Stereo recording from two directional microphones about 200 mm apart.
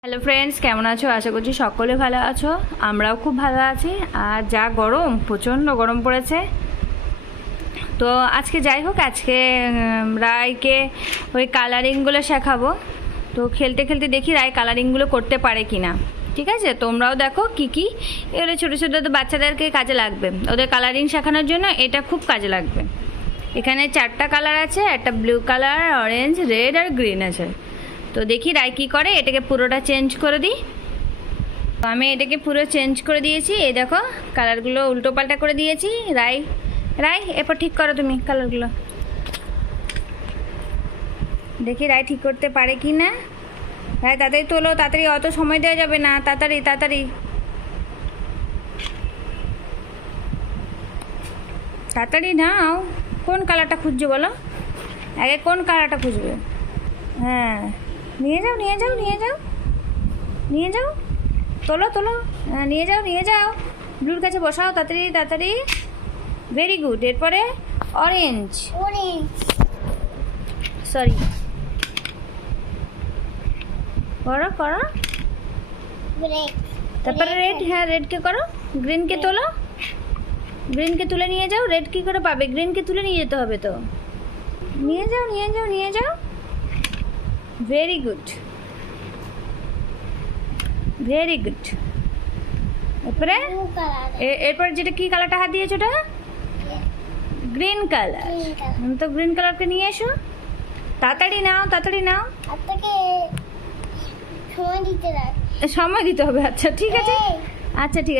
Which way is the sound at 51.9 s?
10° left (ahead or behind).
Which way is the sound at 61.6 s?
15° left (ahead or behind).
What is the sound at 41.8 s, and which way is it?
A woman's voice, 10° left (ahead or behind).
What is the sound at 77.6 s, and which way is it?
A woman's voice, 5° left (ahead or behind).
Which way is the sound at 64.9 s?
15° left (ahead or behind).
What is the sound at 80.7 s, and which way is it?
A woman's voice, 5° left (ahead or behind).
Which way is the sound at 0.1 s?
5° left (ahead or behind).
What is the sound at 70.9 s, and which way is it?
A woman's voice, 5° right (ahead or behind).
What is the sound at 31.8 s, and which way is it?
A woman's voice, centre (ahead or behind).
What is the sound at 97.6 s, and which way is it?
A woman's voice, 5° left (ahead or behind).